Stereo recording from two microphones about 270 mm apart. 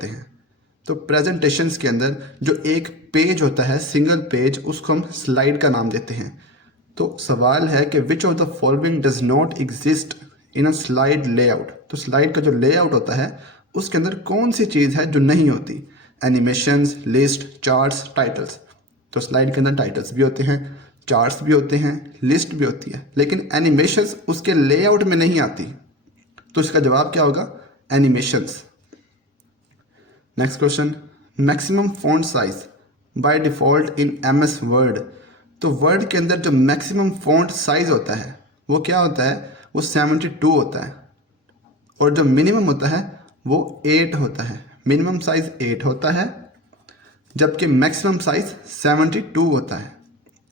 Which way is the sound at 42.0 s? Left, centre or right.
Right.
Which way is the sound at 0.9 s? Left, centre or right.
Right.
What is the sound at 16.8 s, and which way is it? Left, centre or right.
A man's voice, right.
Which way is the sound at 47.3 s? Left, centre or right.
Right.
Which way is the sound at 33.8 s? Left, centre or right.
Right.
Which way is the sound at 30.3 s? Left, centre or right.
Right.